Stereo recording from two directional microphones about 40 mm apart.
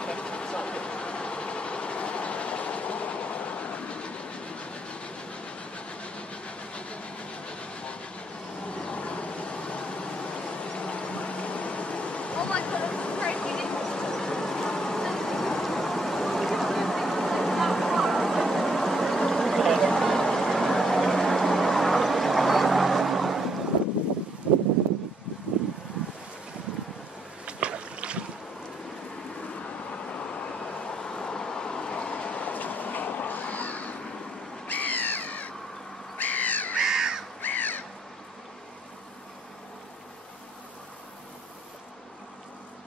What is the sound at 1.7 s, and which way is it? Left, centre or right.
Train, left.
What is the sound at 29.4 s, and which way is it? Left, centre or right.
Vehicle, left.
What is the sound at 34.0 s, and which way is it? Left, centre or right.
Vehicle, centre.